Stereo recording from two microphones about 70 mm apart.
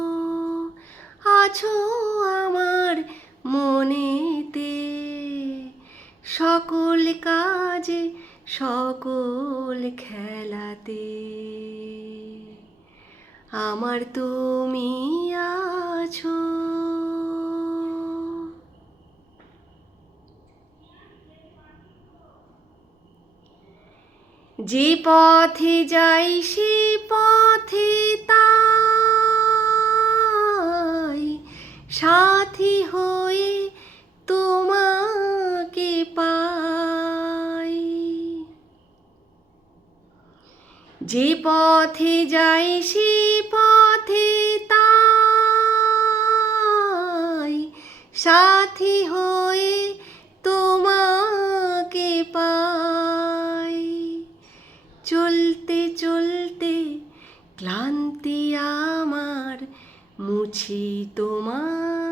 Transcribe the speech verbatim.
আছো আমার মনেতে, সকল কাজে সকল খেলাতে আমার তুমি আছো। যে পথে যাই সে পথে তাই সাথী হয়ে তোমাকে পাই। যে পথে যাই সে পথে তাই সাথী হয়ে তোমাকে পাই। চলতে চলতে ক্লান্তি আমার মুছি তোমার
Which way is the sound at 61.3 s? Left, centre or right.
Left.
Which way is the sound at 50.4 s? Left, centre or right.
Left.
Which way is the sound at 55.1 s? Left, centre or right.
Left.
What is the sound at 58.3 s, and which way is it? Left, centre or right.
Music, left.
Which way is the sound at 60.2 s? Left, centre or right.
Left.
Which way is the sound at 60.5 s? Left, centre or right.
Left.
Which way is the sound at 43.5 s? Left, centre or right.
Left.